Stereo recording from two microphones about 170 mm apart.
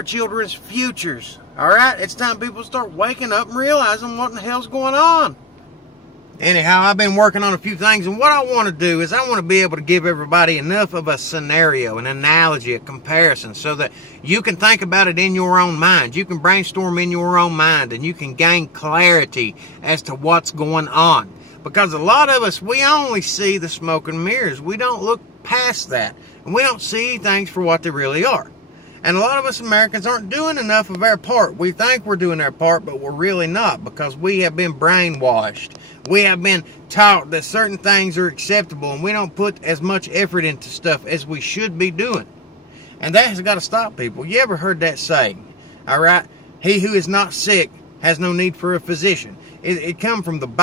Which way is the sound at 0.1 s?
30° left (ahead or behind).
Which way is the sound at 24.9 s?
15° left (ahead or behind).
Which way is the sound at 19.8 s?
20° left (ahead or behind).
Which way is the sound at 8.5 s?
20° left (ahead or behind).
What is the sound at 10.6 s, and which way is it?
A man's voice, 20° left (ahead or behind).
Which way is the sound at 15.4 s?
20° left (ahead or behind).